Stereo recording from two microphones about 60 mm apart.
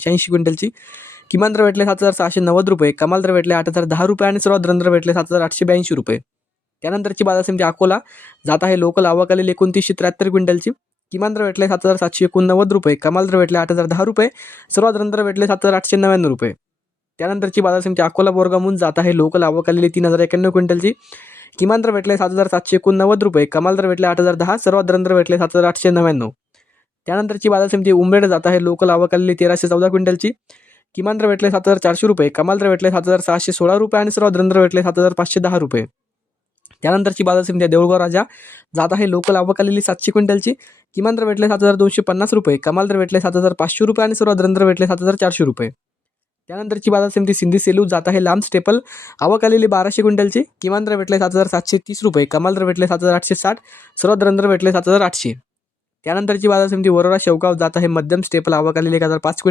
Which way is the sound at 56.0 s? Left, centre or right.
Left.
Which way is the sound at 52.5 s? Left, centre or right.
Left.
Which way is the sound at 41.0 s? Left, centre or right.
Left.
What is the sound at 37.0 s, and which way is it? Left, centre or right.
Speech, left.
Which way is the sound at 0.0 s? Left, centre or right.
Left.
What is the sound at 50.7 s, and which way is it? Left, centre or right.
Speech, left.